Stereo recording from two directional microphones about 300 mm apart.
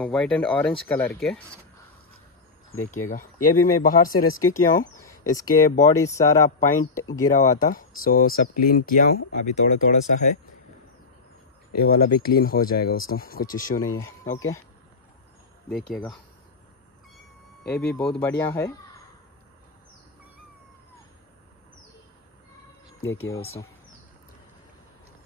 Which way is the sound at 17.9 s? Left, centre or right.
Centre.